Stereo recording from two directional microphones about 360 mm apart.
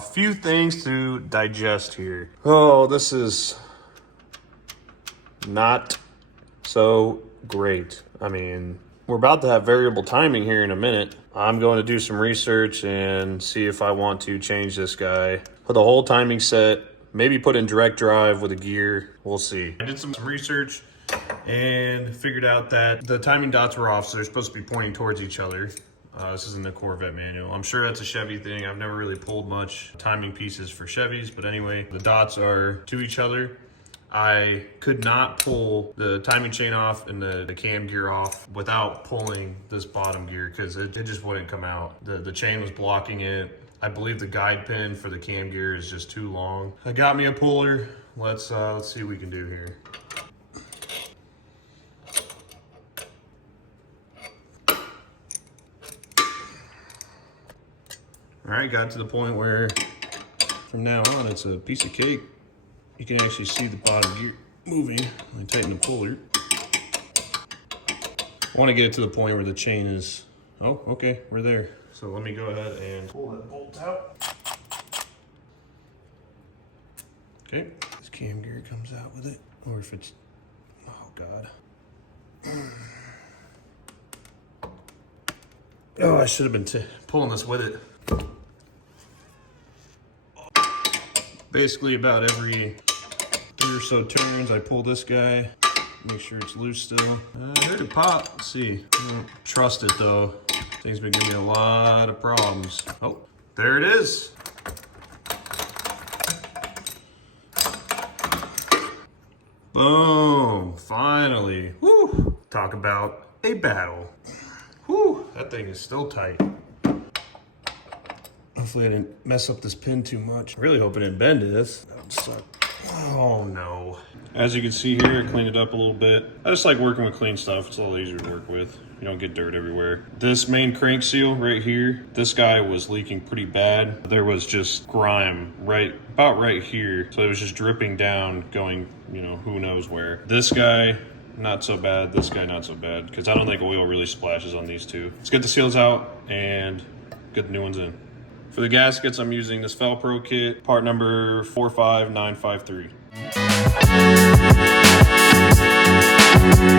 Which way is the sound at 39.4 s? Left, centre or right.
Centre.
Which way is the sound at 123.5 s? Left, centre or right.
Centre.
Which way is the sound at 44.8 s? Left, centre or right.
Centre.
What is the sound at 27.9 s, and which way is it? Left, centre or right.
Speech, centre.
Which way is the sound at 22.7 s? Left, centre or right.
Centre.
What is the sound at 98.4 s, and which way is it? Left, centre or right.
Cutlery, centre.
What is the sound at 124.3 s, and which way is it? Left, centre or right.
Speech, centre.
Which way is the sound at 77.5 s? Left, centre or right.
Centre.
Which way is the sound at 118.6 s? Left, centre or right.
Left.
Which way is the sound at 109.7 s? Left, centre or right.
Centre.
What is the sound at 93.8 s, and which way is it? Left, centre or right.
Speech, centre.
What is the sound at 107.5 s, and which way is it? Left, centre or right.
Typewriter, centre.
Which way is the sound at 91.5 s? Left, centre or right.
Centre.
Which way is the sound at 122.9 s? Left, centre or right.
Left.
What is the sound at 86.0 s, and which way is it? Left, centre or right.
Speech, left.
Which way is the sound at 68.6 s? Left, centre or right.
Centre.